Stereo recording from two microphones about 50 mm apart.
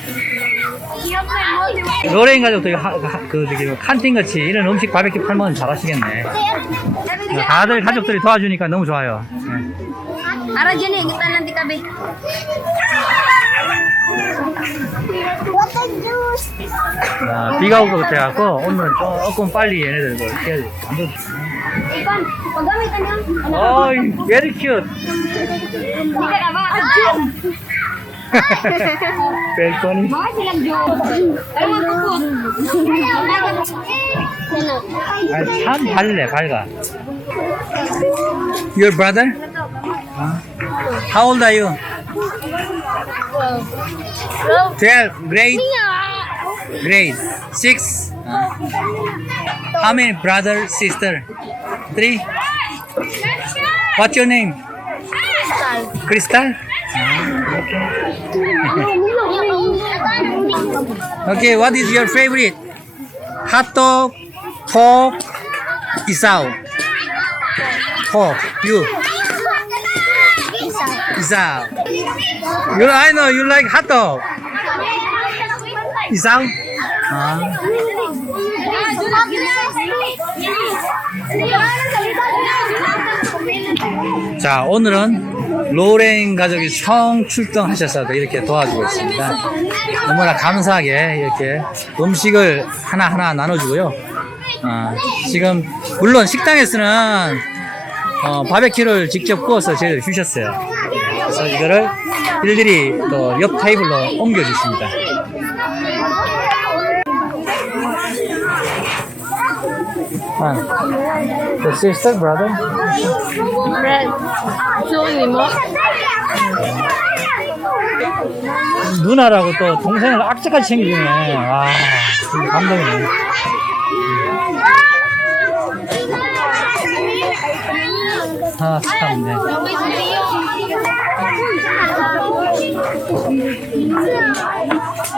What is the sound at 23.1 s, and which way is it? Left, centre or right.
Speech, centre.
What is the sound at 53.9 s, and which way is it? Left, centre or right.
Speech, centre.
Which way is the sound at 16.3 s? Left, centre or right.
Centre.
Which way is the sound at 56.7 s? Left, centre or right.
Centre.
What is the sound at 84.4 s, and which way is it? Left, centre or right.
A man's voice, centre.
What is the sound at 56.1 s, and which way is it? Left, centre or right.
Speech, centre.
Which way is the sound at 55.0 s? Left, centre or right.
Centre.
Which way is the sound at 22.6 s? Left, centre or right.
Left.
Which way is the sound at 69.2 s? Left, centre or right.
Centre.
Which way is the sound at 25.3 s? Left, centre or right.
Centre.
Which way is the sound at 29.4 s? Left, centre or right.
Centre.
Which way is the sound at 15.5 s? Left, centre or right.
Left.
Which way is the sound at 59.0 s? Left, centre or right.
Centre.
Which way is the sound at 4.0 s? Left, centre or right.
Centre.